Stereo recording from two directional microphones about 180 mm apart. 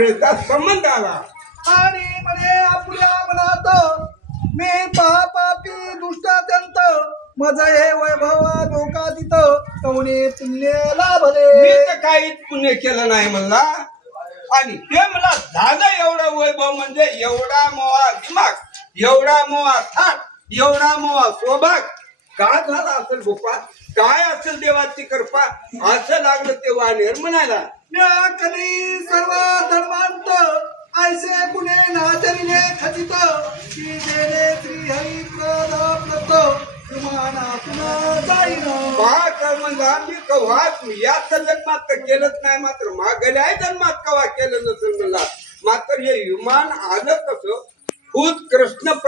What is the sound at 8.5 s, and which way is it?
Speech, centre (ahead or behind).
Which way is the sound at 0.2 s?
55° right (ahead or behind).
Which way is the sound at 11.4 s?
20° left (ahead or behind).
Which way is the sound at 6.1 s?
55° left (ahead or behind).